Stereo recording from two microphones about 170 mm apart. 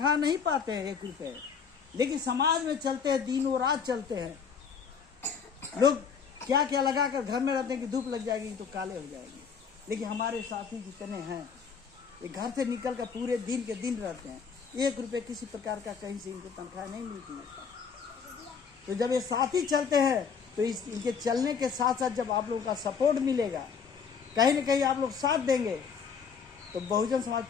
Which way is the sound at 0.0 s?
25° right (ahead or behind).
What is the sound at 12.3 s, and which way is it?
Speech, 20° right (ahead or behind).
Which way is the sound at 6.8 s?
25° right (ahead or behind).